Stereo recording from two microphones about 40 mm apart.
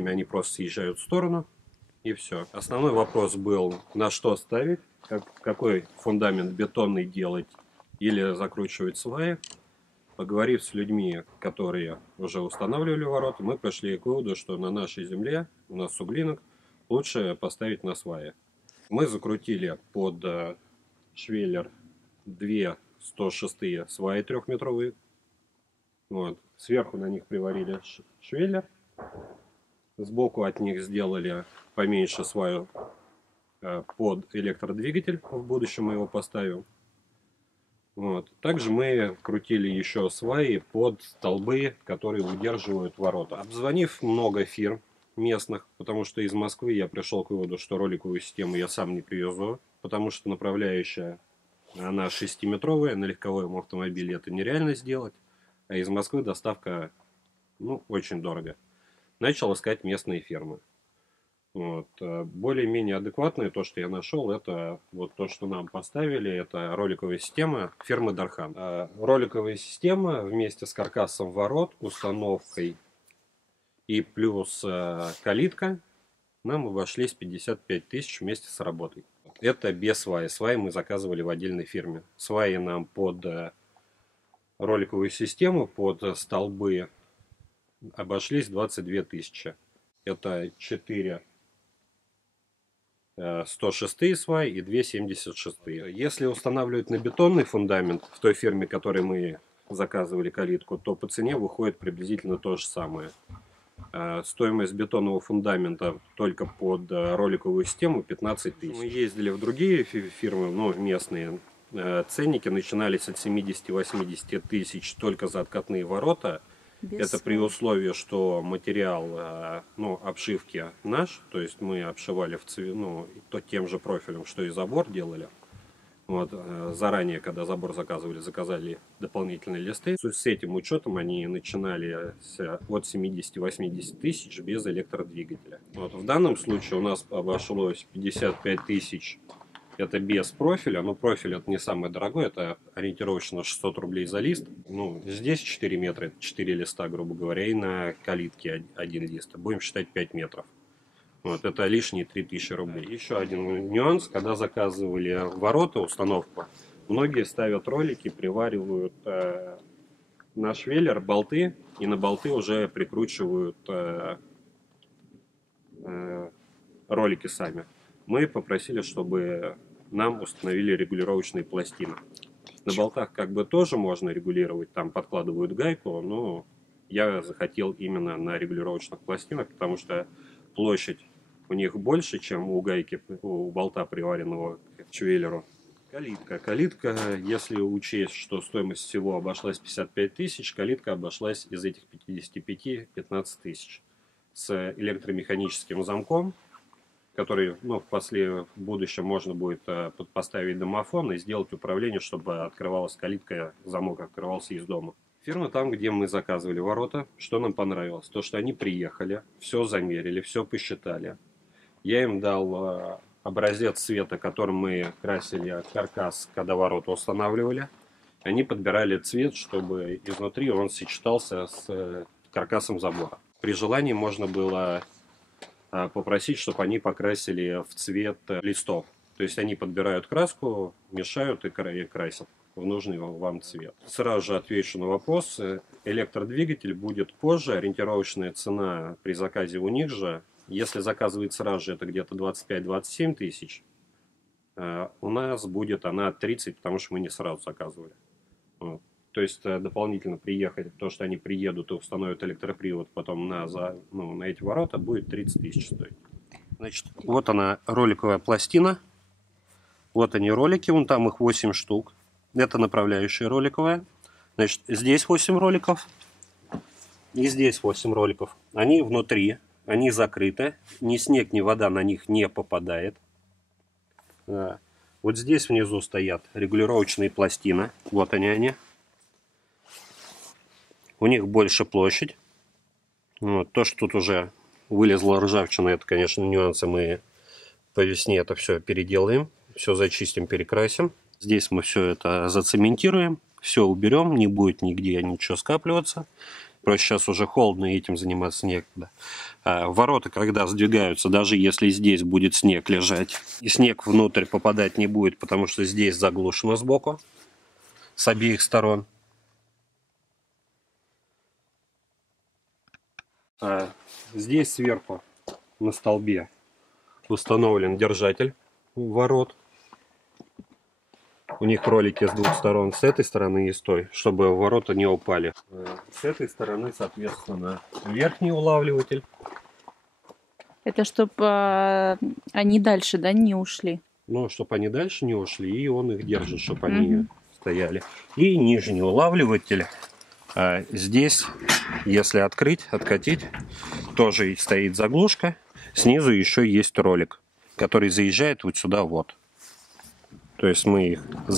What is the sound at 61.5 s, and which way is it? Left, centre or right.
Speech, centre.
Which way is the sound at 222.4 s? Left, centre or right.
Centre.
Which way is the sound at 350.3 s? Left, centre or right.
Right.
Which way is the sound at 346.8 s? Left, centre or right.
Right.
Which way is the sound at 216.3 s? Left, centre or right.
Centre.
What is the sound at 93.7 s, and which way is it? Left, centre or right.
Speech, centre.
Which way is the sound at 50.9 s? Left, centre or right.
Centre.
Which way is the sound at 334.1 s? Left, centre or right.
Right.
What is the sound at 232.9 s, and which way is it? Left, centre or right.
Speech, centre.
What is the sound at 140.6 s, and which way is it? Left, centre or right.
Speech, centre.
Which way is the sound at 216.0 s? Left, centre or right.
Centre.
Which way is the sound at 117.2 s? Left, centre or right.
Centre.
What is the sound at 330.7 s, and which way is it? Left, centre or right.
Speech, centre.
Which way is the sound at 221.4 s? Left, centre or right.
Centre.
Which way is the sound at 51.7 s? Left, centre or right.
Centre.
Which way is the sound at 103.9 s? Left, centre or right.
Centre.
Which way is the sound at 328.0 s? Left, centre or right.
Centre.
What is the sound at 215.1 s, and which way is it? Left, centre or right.
Speech, centre.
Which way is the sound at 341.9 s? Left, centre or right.
Right.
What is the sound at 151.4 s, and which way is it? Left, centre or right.
Speech, centre.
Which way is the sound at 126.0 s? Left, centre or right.
Centre.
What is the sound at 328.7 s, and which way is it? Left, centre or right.
Speech, centre.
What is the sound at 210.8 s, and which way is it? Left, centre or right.
Speech, centre.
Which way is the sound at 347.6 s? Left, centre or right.
Right.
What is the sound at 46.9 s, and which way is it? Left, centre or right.
Speech, centre.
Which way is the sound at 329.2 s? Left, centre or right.
Centre.